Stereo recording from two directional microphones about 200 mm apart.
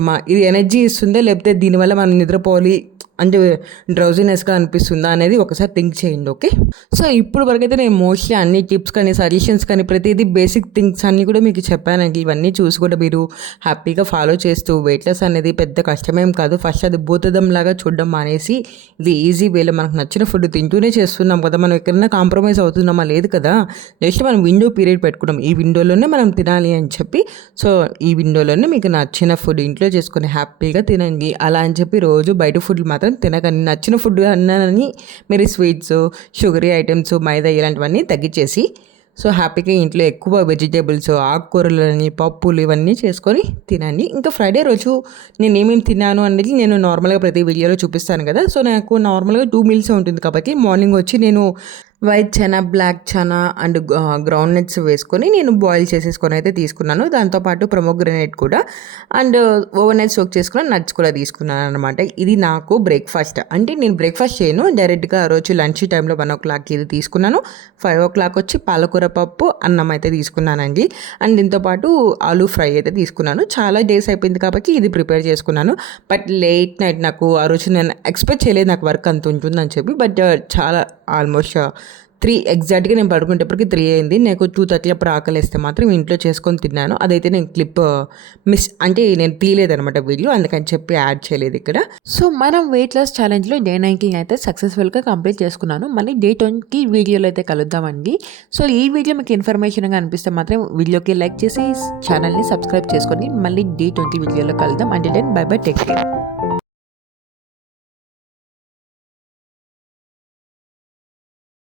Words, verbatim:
మా ఇది ఎనర్జీ ఇస్తుందా లేకపోతే దీనివల్ల మనం నిద్రపోవాలి అంటే డ్రౌజినెస్గా అనిపిస్తుందా అనేది ఒకసారి థింక్ చేయండి. ఓకే, సో ఇప్పుడు వరకైతే నేను మోస్ట్లీ అన్ని టిప్స్ కానీ సజెషన్స్ కానీ ప్రతిదీ బేసిక్ థింగ్స్ అన్నీ కూడా మీకు చెప్పానండి. ఇవన్నీ చూసి కూడా మీరు హ్యాపీగా ఫాలో చేస్తూ వెయిట్ లాస్ అనేది పెద్ద కష్టమేం కాదు. ఫస్ట్ అది భూతదం లాగా చూడడం మానేసి ఇది ఈజీ వేలో మనకు నచ్చిన ఫుడ్ తింటూనే చేస్తున్నాం కదా, మనం ఎక్కడైనా కాంప్రమైజ్ అవుతున్నామా లేదు కదా. జస్ట్ మనం విండో పీరియడ్ పెట్టుకున్నాం, ఈ విండోలోనే మనం తినాలి అని చెప్పి. సో ఈ విండోలోనే మీకు నచ్చిన ఫుడ్ ఇంట్లో చేసుకొని హ్యాపీగా తినండి. అలా అని చెప్పి రోజు బయట ఫుడ్ మాత్రం తినకండి. నచ్చిన ఫుడ్ అన్నానని మీరు స్వీట్స్, షుగరీ ఐటమ్స్, మైదా ఇలాంటివన్నీ తగ్గించేసి సో హ్యాపీగా ఇంట్లో ఎక్కువ వెజిటేబుల్స్, ఆకుకూరలని, పప్పులు ఇవన్నీ చేసుకొని తినండి. ఇంకా ఫ్రైడే రోజు నేను ఏమేమి తిన్నాను అనేది నేను నార్మల్గా ప్రతి వీడియోలో చూపిస్తాను కదా. సో నాకు నార్మల్గా టూ మీల్స్ ఉంటుంది కాబట్టి మార్నింగ్ వచ్చి నేను white chana, black chana and ground nuts వేసుకొని నేను బాయిల్ చేసేసుకొని అయితే తీసుకున్నాను. దాంతోపాటు ప్రొమోగ్రనేట్ కూడా అండ్ ఓవర్ నైట్ సోక్ చేసుకుని నట్స్ కూడా తీసుకున్నాను అనమాట. ఇది నాకు బ్రేక్ఫాస్ట్. అంటే నేను బ్రేక్ఫాస్ట్ చేయను, డైరెక్ట్గా ఆ రోజు లంచ్ టైంలో వన్ ఓ క్లాక్కి ఇది తీసుకున్నాను. ఫైవ్ ఓ క్లాక్ వచ్చి పాలకూర పప్పు, అన్నం అయితే తీసుకున్నానండి. అండ్ దీంతోపాటు ఆలూ ఫ్రై అయితే తీసుకున్నాను. చాలా డేస్ అయిపోయింది కాబట్టి ఇది ప్రిపేర్ చేసుకున్నాను. బట్ లేట్ నైట్ నాకు ఆ రోజు నేను ఎక్స్పెక్ట్ చేయలేదు నాకు వర్క్ అంత ఉంటుందని చెప్పి. బట్ చాలా ఆల్మోస్ట్ త్రీ ఎగ్జాక్ట్గా నేను పడుకునేటప్పటికి త్రీ అయింది. నాకు టూ థర్టీ అప్పుడు ఆకలిస్తే మాత్రం ఇంట్లో చేసుకొని తిన్నాను. అదైతే నేను క్లిప్ మిస్ అంటే నేను తీయలేదనమాట వీడియో, అందుకని చెప్పి యాడ్ చేయలేదు ఇక్కడ. సో మనం వెయిట్ లాస్ ఛాలెంజ్లో డే నైన్టీన్ అయితే సక్సెస్ఫుల్గా కంప్లీట్ చేసుకున్నాను. మళ్ళీ డే ట్వంటీకి వీడియోలో అయితే కలుద్దామండి. సో ఈ వీడియో మీకు ఇన్ఫర్మేషన్గా అనిపిస్తే మాత్రం వీడియోకి లైక్ చేసి ఛానల్ని సబ్స్క్రైబ్ చేసుకొని మళ్ళీ డే ట్వంటీ వీడియోలో కలుద్దాం. అంటే then by by, take care.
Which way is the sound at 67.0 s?
40° right (ahead or behind).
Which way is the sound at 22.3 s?
45° right (ahead or behind).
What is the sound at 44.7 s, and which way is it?
Speech, 40° right (ahead or behind).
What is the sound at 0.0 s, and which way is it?
Speech, 40° right (ahead or behind).